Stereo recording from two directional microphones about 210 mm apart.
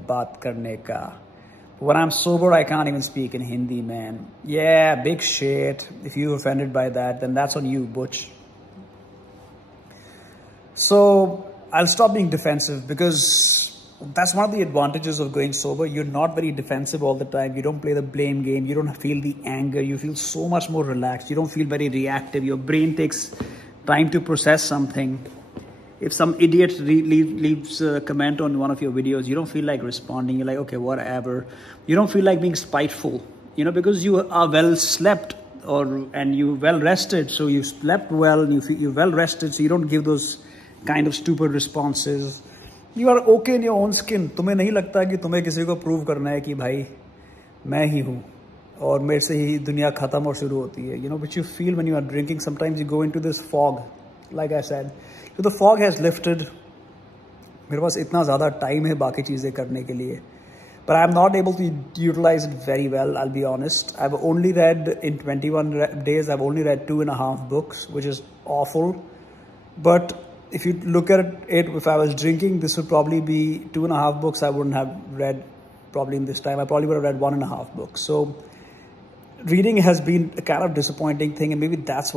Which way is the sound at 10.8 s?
10° left (ahead or behind).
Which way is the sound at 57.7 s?
10° left (ahead or behind).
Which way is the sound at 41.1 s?
Centre (ahead or behind).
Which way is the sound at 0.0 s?
10° left (ahead or behind).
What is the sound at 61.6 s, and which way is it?
A man's voice, 20° left (ahead or behind).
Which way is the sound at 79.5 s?
10° left (ahead or behind).